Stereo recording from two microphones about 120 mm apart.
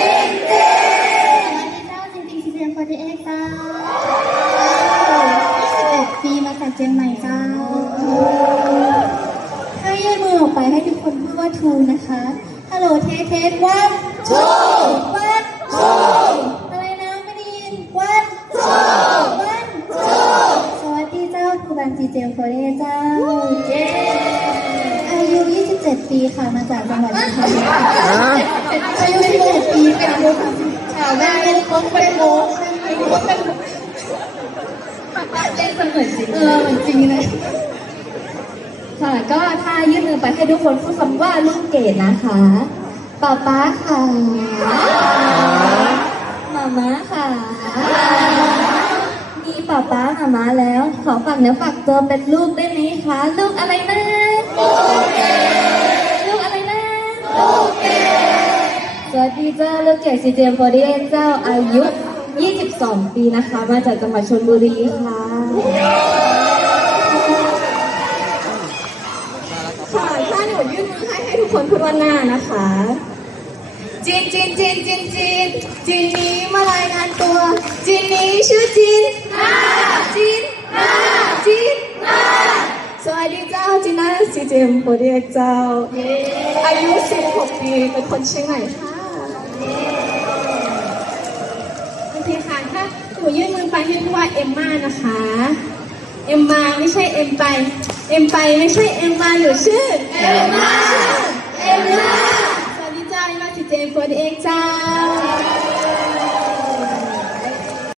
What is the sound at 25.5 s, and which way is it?
A child's voice, centre (ahead or behind).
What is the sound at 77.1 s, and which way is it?
Child singing, centre (ahead or behind).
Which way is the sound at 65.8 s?
Centre (ahead or behind).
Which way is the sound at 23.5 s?
Centre (ahead or behind).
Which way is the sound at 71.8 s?
25° right (ahead or behind).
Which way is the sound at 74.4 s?
25° right (ahead or behind).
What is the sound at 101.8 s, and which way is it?
Child singing, centre (ahead or behind).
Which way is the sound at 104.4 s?
Centre (ahead or behind).